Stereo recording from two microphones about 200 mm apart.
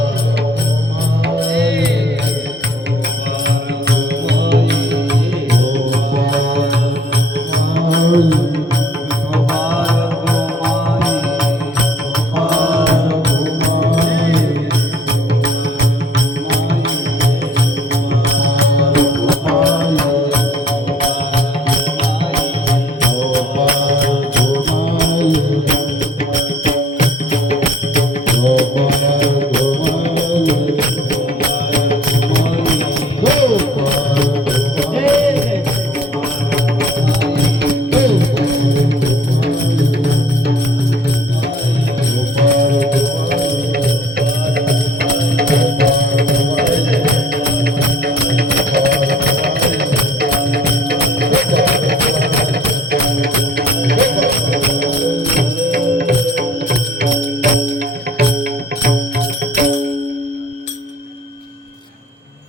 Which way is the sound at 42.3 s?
45° right (ahead or behind).